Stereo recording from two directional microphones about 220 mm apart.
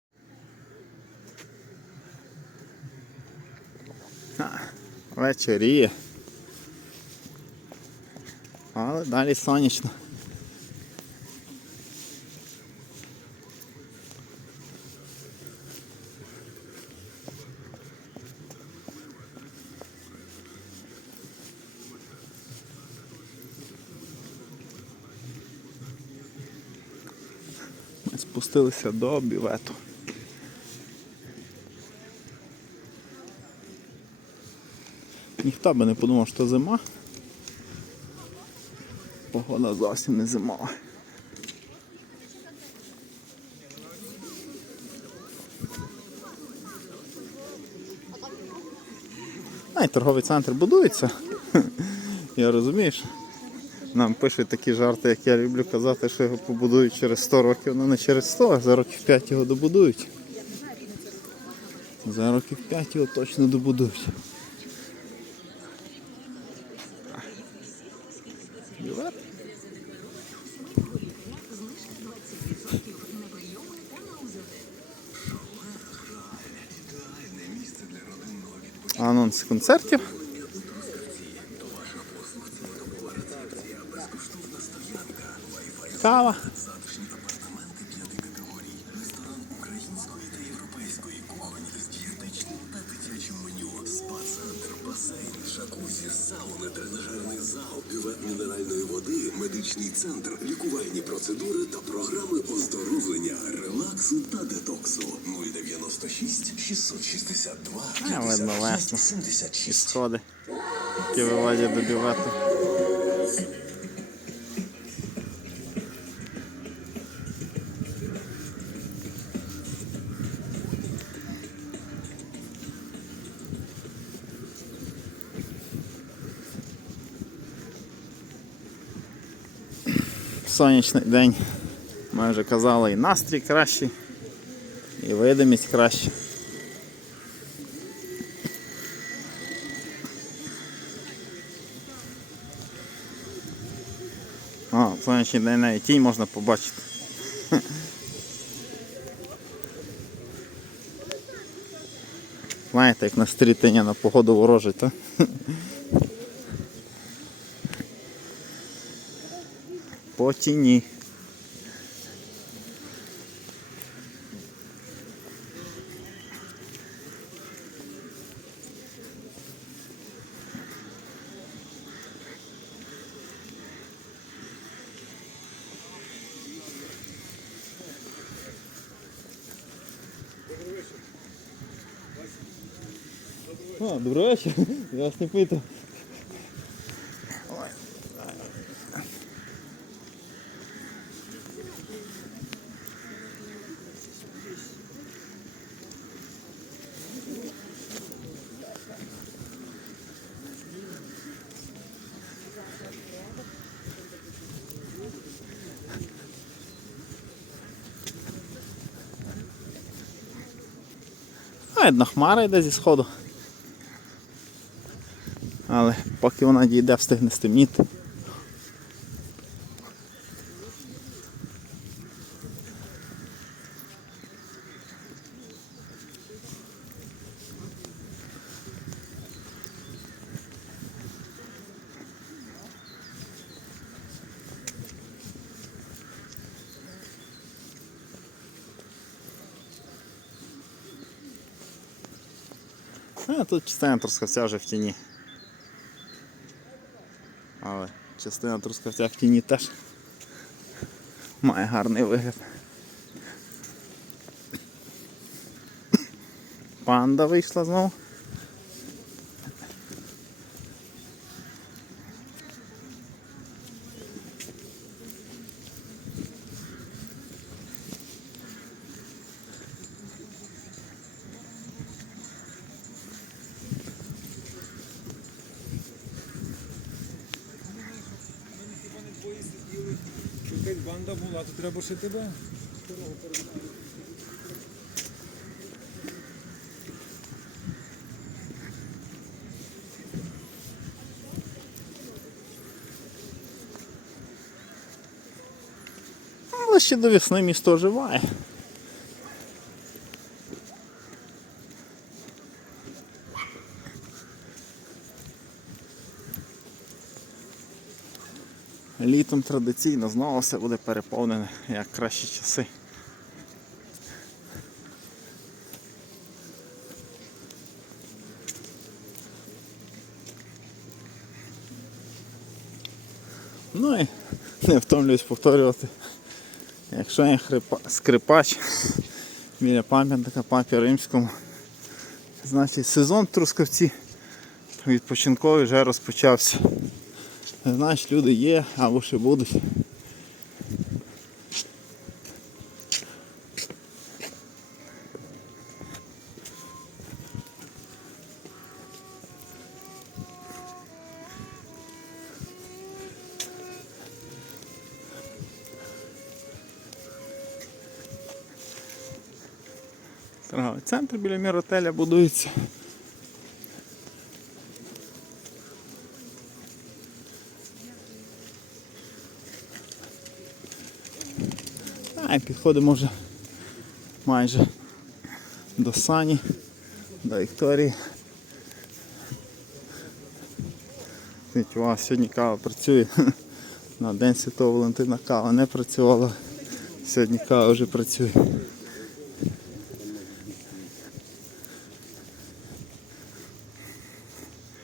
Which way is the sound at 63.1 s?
45° left (ahead or behind).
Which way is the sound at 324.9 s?
30° left (ahead or behind).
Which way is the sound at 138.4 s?
20° left (ahead or behind).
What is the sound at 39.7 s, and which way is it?
Speech, 15° left (ahead or behind).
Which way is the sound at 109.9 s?
5° left (ahead or behind).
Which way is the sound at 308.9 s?
25° left (ahead or behind).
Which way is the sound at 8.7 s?
15° left (ahead or behind).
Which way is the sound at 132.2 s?
20° left (ahead or behind).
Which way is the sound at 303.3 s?
25° right (ahead or behind).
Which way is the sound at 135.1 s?
20° left (ahead or behind).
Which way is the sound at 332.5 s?
10° left (ahead or behind).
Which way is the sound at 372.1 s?
30° left (ahead or behind).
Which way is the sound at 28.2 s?
25° left (ahead or behind).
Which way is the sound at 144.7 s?
10° left (ahead or behind).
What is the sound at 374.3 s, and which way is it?
Speech, 25° left (ahead or behind).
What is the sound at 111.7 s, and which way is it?
Speech, 15° right (ahead or behind).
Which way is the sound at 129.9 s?
20° left (ahead or behind).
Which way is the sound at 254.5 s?
20° left (ahead or behind).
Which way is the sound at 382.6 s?
20° left (ahead or behind).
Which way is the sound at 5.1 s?
15° left (ahead or behind).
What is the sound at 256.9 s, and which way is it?
Speech, 10° left (ahead or behind).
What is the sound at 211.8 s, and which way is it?
Speech, 25° left (ahead or behind).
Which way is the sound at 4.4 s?
10° left (ahead or behind).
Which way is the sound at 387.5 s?
30° left (ahead or behind).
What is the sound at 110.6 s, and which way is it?
Music, 15° right (ahead or behind).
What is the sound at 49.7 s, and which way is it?
Speech, 20° left (ahead or behind).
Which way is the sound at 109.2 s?
15° right (ahead or behind).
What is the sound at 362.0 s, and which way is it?
Speech, 25° left (ahead or behind).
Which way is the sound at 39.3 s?
40° left (ahead or behind).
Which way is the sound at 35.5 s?
35° left (ahead or behind).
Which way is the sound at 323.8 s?
25° left (ahead or behind).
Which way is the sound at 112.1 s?
15° right (ahead or behind).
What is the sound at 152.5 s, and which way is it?
Speech, 10° left (ahead or behind).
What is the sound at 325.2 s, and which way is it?
Speech, 25° left (ahead or behind).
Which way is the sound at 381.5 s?
10° left (ahead or behind).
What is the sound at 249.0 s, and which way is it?
Speech, 40° left (ahead or behind).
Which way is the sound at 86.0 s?
30° left (ahead or behind).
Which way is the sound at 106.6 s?
10° right (ahead or behind).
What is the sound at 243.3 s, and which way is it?
Speech, 35° left (ahead or behind).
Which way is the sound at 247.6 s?
10° left (ahead or behind).